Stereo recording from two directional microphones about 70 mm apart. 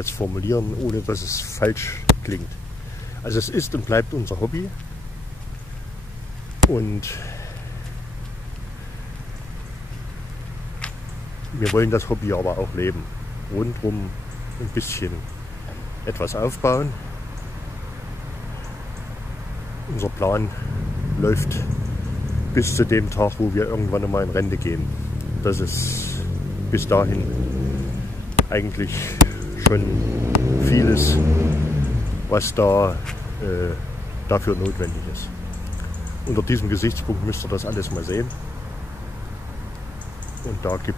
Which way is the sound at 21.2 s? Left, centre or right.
Left.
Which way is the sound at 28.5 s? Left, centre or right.
Left.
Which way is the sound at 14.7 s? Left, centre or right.
Left.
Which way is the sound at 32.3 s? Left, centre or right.
Left.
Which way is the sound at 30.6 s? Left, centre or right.
Left.